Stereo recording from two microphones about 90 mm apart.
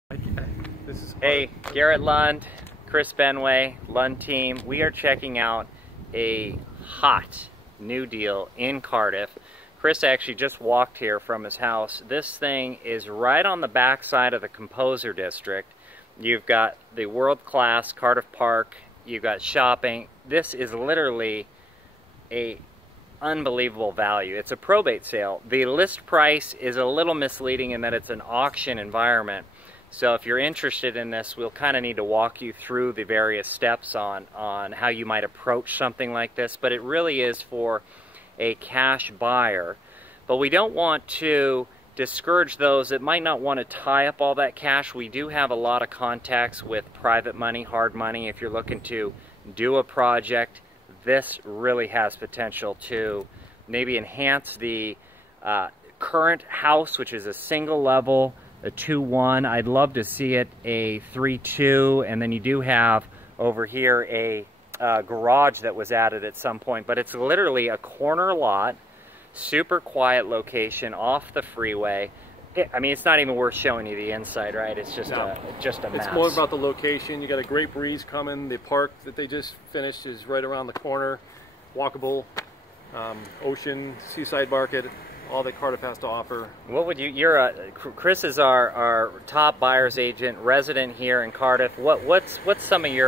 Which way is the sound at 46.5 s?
15° right (ahead or behind).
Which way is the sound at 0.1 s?
25° left (ahead or behind).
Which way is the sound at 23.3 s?
10° right (ahead or behind).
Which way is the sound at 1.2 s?
10° right (ahead or behind).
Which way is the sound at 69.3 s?
15° right (ahead or behind).